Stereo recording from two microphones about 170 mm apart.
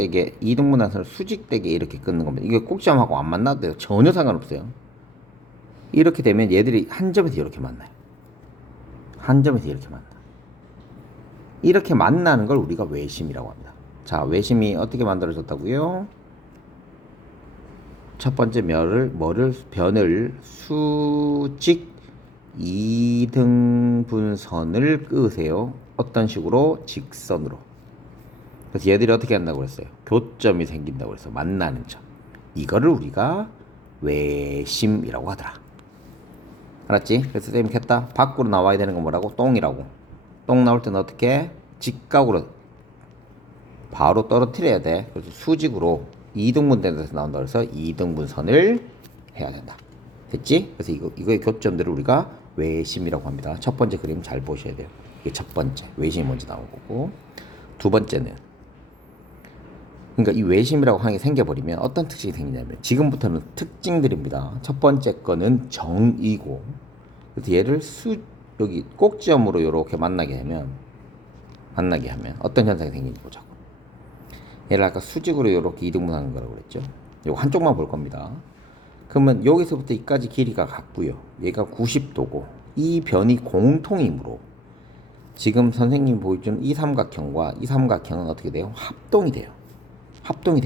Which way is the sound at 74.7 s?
25° right (ahead or behind).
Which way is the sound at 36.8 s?
25° right (ahead or behind).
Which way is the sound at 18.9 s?
15° right (ahead or behind).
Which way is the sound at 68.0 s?
25° right (ahead or behind).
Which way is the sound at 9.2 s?
15° right (ahead or behind).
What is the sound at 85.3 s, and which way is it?
A woman's voice, 30° right (ahead or behind).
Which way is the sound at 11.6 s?
15° right (ahead or behind).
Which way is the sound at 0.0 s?
15° right (ahead or behind).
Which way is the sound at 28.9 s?
15° right (ahead or behind).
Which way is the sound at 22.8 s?
15° right (ahead or behind).